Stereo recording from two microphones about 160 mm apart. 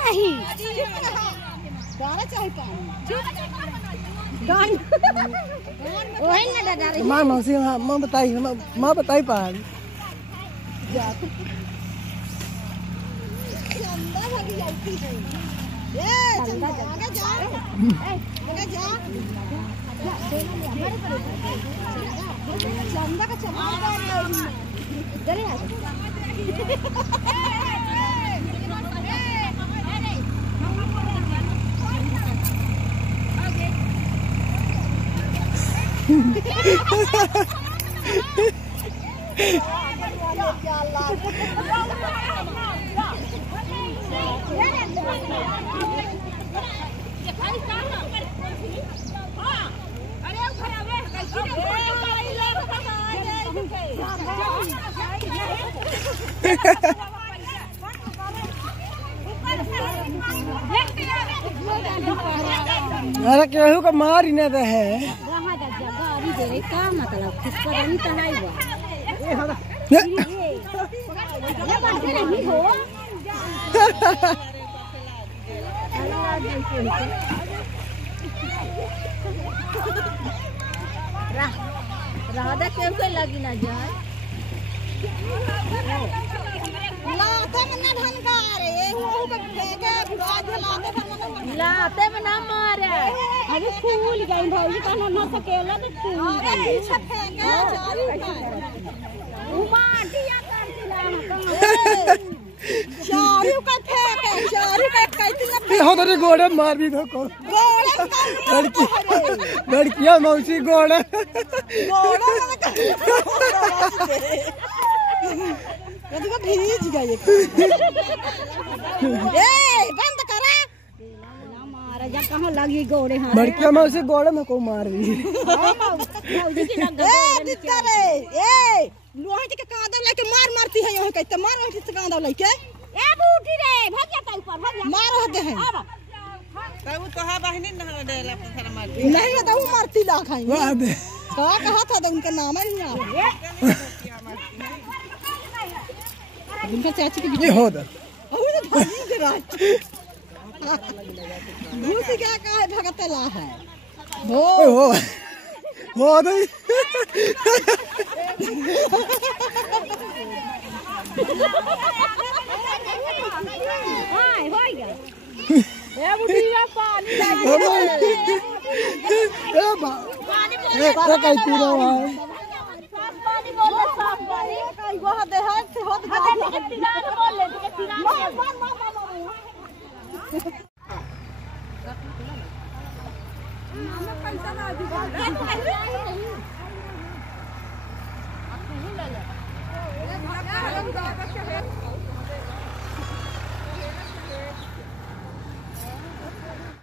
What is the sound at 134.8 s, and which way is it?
Speech, 65° left (ahead or behind).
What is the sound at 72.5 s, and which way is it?
Speech, 55° right (ahead or behind).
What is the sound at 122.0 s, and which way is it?
Speech, 45° right (ahead or behind).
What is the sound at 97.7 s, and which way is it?
Speech, 35° left (ahead or behind).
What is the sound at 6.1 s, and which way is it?
Speech, 40° right (ahead or behind).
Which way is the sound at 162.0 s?
35° right (ahead or behind).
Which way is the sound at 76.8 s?
30° right (ahead or behind).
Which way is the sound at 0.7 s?
60° left (ahead or behind).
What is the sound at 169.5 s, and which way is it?
Speech, 20° left (ahead or behind).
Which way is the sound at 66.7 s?
70° right (ahead or behind).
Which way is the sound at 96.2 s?
35° left (ahead or behind).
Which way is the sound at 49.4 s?
35° left (ahead or behind).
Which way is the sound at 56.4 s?
10° left (ahead or behind).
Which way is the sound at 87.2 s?
40° left (ahead or behind).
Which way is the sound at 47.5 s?
25° left (ahead or behind).